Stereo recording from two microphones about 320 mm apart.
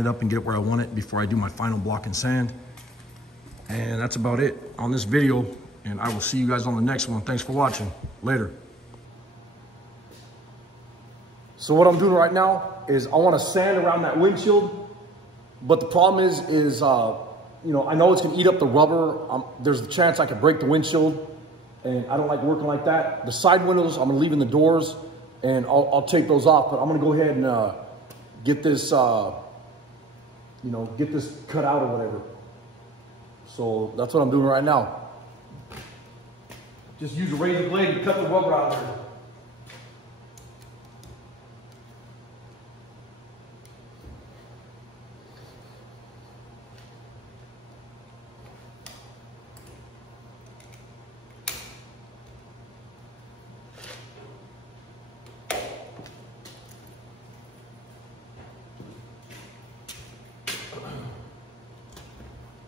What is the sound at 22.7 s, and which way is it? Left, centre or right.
A man's voice, centre.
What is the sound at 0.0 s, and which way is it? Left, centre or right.
Speech, centre.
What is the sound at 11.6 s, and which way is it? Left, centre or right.
A man's voice, centre.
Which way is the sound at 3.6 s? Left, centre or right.
Centre.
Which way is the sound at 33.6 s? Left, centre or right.
Centre.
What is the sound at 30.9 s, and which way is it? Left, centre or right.
A man's voice, centre.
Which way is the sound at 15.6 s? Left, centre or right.
Centre.